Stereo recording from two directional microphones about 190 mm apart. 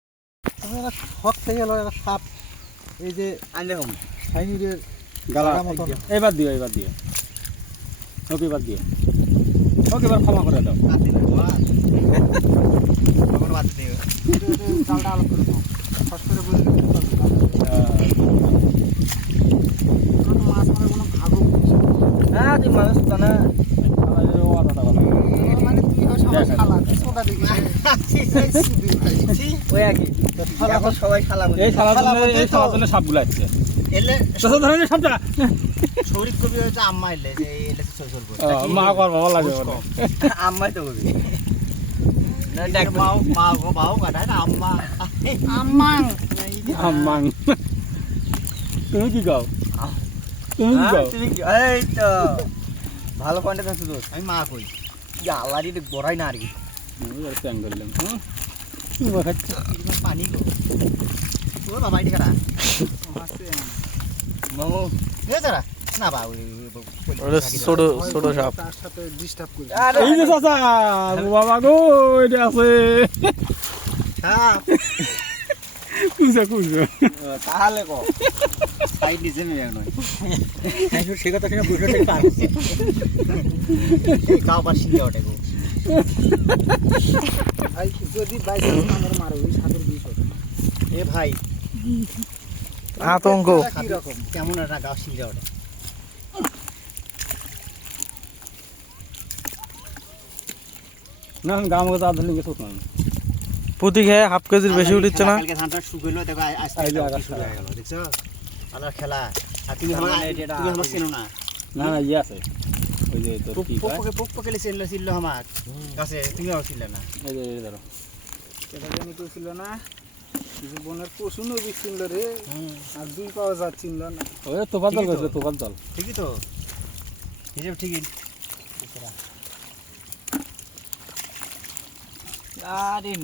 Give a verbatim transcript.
শখ থেকে গেল একটা সাপ এই যে আইরকম সাইনিরের গালার মতো এবার দিও এবার দিও ওকে এবার দিও ওকে এবার ক্ষমা করে দাও বাদ দিও আমার বাদ দিও ডালটা আলো করে দাও ফস করে বলে দিতে কোনো মাছ মানে কোনো ভাগো না তুই মানুষ তো না আমাদের ওয়াটাটা বলো মানে তুই সবাই খালা সোডা দিবি ওই আগে এখন সবাই খালা এই খালা এই খালা জন্য সবগুলো আছে এলে সব ধরনের সবটা শরীর কবি হচ্ছে আম্মা এলে যে এলে সরসর করে মা কর ভালো লাগে আম্মাই তো কবি না দেখ মাও মা গো বাও কাটা না আম্মা আম্মা আম্মা তুমি কি গাও তুমি কি গাও তুমি কি এই তো ভালো কন্টেন্ট আছে তো আমি মা কই যা আল্লাহরি তো গড়াই না আর কি আমি আর প্যান করলাম হ্যাঁ কি বাখাচ্ছে পানি গো ও বাবা এটি কারা আছে মামু এ যারা না বা ওই ওরে ছোট ছোট সাপ তার সাথে ডিস্টার্ব করি এই যে চাচা বাবা গো এটা আছে সাপ কুজা কুজা তাহলে কো সাইড নিচে নিয়ে নয় এই সে কথা শুনে বুঝতে থেকে পার হচ্ছে এই গাও পাশে দিয়ে ওঠে গো ভাই যদি বাইক আমার মারো ওই সাদের দুইশো এ ভাই আতঙ্ক কি রকম কেমন একটা গাও সিঙ্গা ওঠে না গাম গো দাদা নিয়ে গেছো না প্রতি খেয়ে হাফ কেজির বেশি উঠছে না কালকে ধানটা শুকাইলো দেখো আজকে আকাশ শুরু হয়ে গেল দেখছো আলার খেলা আর তুমি আমার তুমি আমার চেনো না না না ই আছে ওই যে তোর কি কয় পোক পোক পোকলে ছিল ছিল আমার কাছে তুমিও ছিল না এই যে এই ধরো এটা জানি তো ছিল না যে বনের পশুনো বিছিল রে আর দুই পাওয়া যাচ্ছিল না ওই তো বাদল গেছে তো বাদল ঠিকই তো হিসাব ঠিকই আরে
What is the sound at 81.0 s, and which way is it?
Speech, 45° left (ahead or behind).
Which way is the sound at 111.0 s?
30° left (ahead or behind).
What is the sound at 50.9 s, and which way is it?
Speech, 20° right (ahead or behind).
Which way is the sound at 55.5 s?
15° right (ahead or behind).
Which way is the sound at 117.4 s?
10° right (ahead or behind).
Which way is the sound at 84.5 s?
25° left (ahead or behind).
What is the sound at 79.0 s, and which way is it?
Speech, 30° left (ahead or behind).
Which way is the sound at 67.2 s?
Centre (ahead or behind).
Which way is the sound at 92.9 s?
10° left (ahead or behind).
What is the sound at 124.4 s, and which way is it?
Speech, 20° right (ahead or behind).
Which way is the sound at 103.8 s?
10° left (ahead or behind).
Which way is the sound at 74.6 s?
45° right (ahead or behind).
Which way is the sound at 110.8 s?
40° left (ahead or behind).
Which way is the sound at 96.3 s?
Centre (ahead or behind).